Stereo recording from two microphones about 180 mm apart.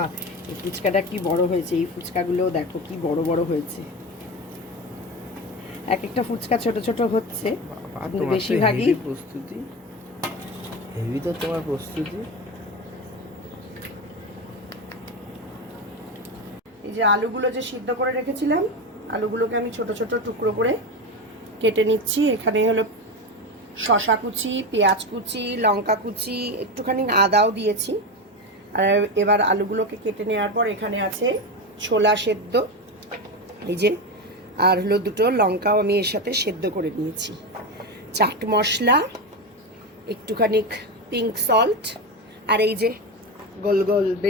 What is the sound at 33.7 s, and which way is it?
A woman's voice, 65° right (ahead or behind).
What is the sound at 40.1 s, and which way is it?
A woman's voice, 65° right (ahead or behind).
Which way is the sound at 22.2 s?
90° right.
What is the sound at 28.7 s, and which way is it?
A woman's voice, 90° right.